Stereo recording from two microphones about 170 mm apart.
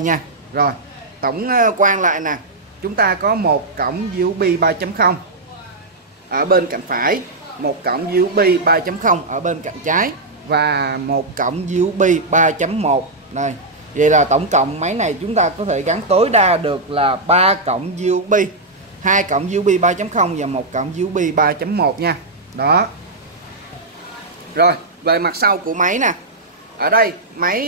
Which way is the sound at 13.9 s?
45° right (ahead or behind).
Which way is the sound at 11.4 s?
45° right (ahead or behind).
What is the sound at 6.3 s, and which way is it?
A man's voice, 55° right (ahead or behind).